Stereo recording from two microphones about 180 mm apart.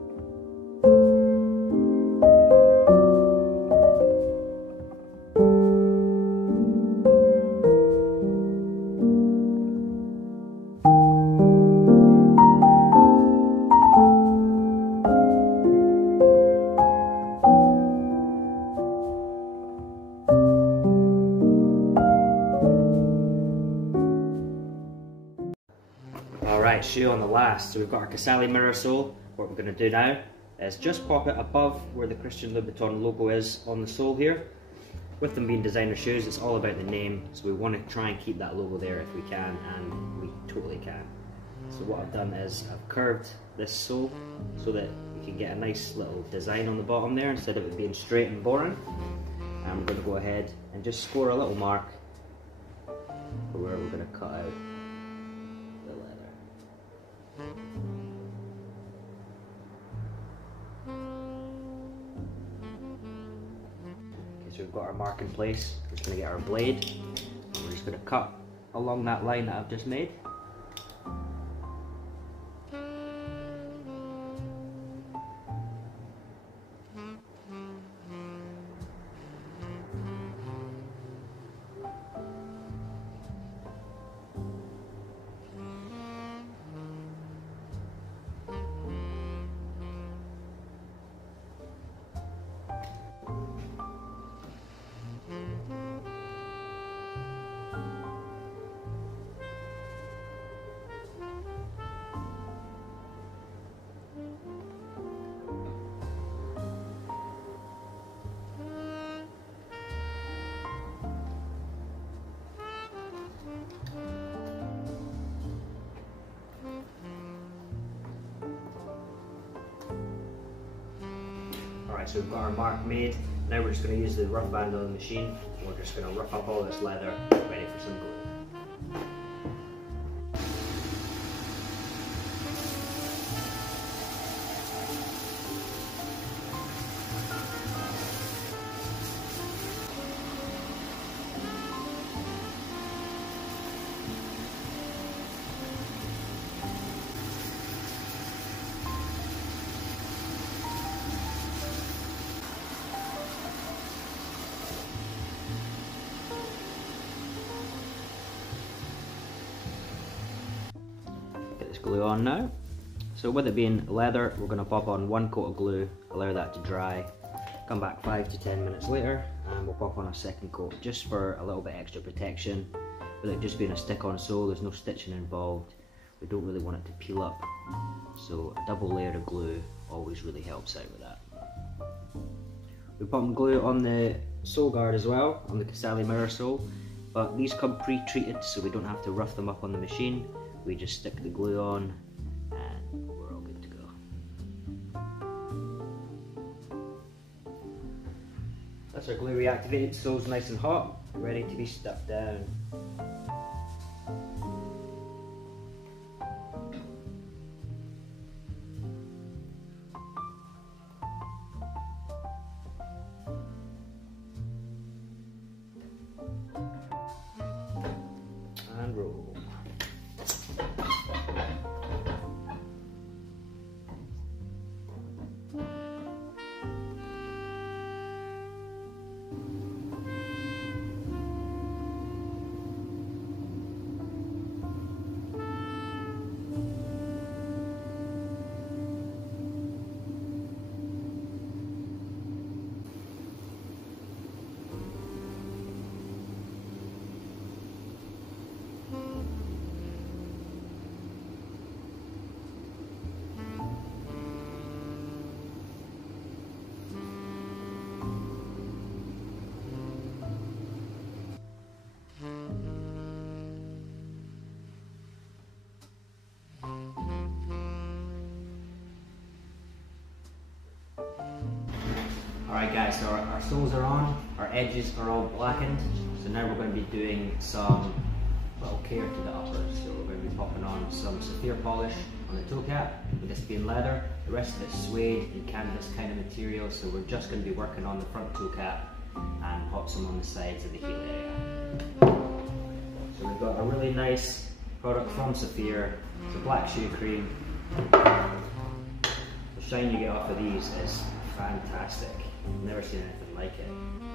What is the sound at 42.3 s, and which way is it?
Speech, 40° right (ahead or behind).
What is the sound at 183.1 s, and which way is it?
Speech, 10° left (ahead or behind).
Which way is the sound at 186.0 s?
Centre (ahead or behind).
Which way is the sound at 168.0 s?
15° left (ahead or behind).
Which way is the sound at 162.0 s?
5° left (ahead or behind).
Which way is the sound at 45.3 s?
40° right (ahead or behind).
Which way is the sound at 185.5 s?
20° left (ahead or behind).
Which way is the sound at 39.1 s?
Centre (ahead or behind).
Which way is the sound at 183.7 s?
25° left (ahead or behind).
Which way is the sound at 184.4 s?
40° left (ahead or behind).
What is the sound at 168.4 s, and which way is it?
Speech, 40° left (ahead or behind).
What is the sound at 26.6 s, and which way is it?
Speech, 70° right (ahead or behind).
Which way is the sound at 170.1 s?
Centre (ahead or behind).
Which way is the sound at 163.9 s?
Centre (ahead or behind).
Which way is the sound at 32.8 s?
45° right (ahead or behind).